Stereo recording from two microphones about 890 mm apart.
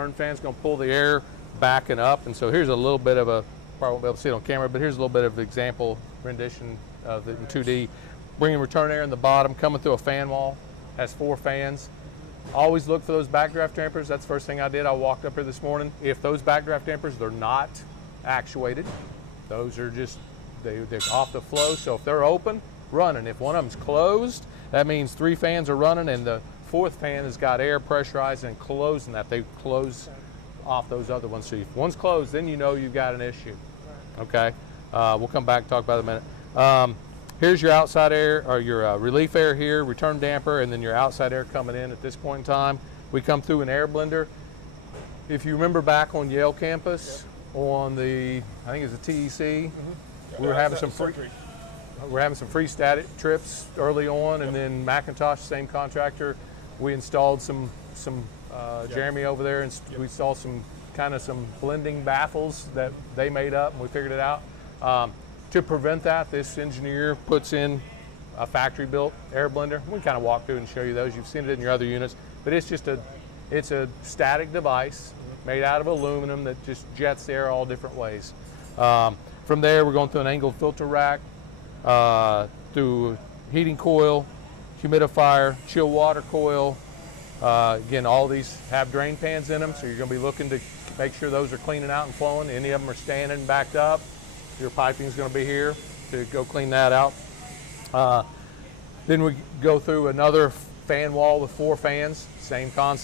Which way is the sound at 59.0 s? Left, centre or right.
Left.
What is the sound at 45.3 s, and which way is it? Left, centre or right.
Speech, left.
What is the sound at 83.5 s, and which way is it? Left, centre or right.
Speech, left.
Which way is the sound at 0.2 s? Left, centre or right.
Left.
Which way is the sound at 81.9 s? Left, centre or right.
Left.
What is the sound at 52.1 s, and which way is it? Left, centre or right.
Speech, left.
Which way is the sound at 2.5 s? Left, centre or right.
Left.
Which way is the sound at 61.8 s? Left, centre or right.
Left.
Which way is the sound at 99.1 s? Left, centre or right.
Left.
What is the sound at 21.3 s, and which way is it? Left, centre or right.
Speech, left.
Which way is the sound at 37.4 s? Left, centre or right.
Left.